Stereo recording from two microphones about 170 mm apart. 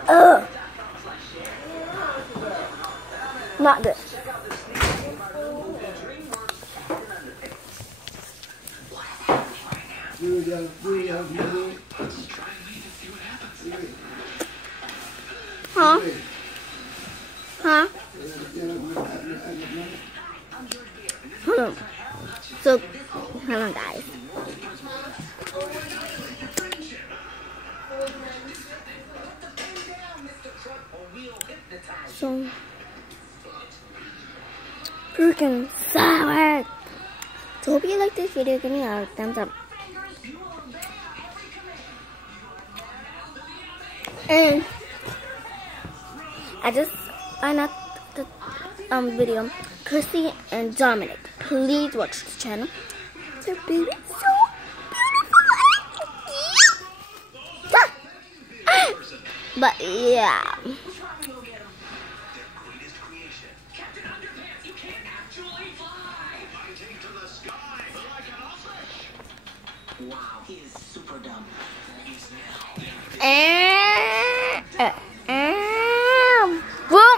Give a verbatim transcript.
Ugh. Not good. We got we have money. Let's try and see what happens. Huh? Huh? Hmm. So, hold on, guys. So, freaking sour. So, hope you liked this video. Give me a thumbs up. And I just find out the um video, Chrissy and Dominic. Please watch this channel. They're baby so beautiful. But yeah. And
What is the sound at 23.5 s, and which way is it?
Speech, 5° right (ahead or behind).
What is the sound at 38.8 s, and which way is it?
Speech, centre (ahead or behind).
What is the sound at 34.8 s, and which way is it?
Music, 5° left (ahead or behind).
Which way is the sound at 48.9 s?
5° right (ahead or behind).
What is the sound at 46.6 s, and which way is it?
A woman's voice, 5° left (ahead or behind).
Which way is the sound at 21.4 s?
5° right (ahead or behind).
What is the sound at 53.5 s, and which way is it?
Speech, 10° left (ahead or behind).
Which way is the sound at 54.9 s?
15° left (ahead or behind).